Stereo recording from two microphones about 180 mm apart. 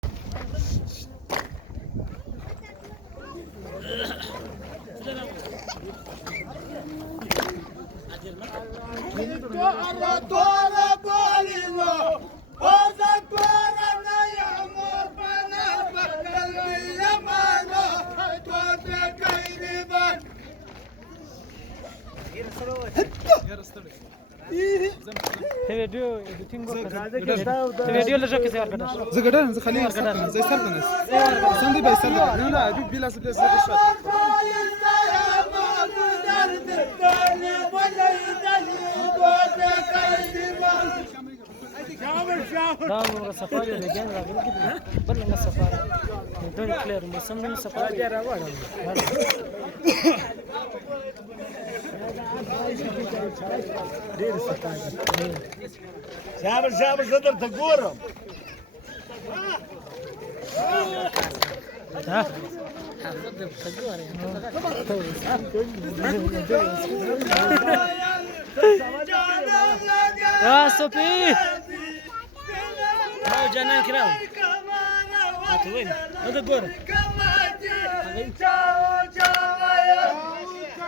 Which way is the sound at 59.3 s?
45° left (ahead or behind).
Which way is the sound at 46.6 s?
5° left (ahead or behind).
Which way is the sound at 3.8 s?
30° right (ahead or behind).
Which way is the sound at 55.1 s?
15° left (ahead or behind).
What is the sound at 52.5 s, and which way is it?
Speech, 60° left (ahead or behind).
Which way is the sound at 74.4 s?
60° right (ahead or behind).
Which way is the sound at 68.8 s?
60° right (ahead or behind).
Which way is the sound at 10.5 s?
40° right (ahead or behind).